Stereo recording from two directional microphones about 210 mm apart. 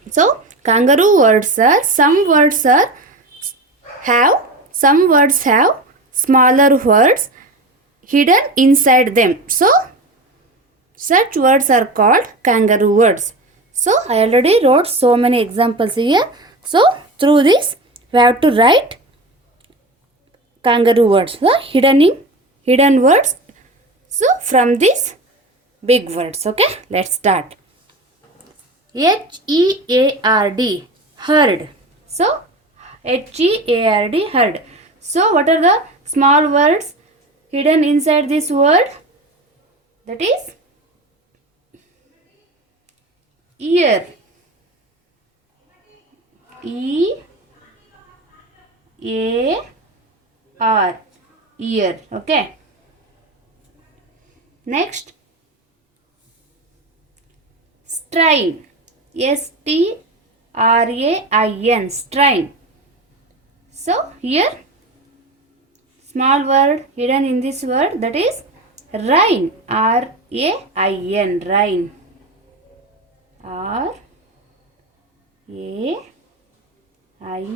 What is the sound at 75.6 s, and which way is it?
A woman's voice, 30° right (ahead or behind).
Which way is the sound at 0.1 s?
35° right (ahead or behind).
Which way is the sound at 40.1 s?
35° right (ahead or behind).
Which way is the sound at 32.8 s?
30° right (ahead or behind).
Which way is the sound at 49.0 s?
35° right (ahead or behind).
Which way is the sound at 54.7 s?
35° right (ahead or behind).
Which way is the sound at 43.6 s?
35° right (ahead or behind).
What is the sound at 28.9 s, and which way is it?
A woman's voice, 20° right (ahead or behind).